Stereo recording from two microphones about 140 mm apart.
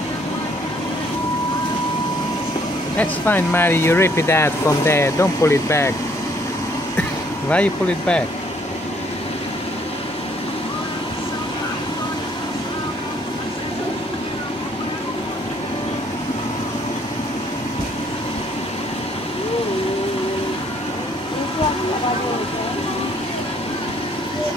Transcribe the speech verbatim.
That's fine, Mari, you rip it out from there, don't pull it back. Why you pull it back?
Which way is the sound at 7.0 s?
10° left (ahead or behind).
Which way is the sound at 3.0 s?
15° left (ahead or behind).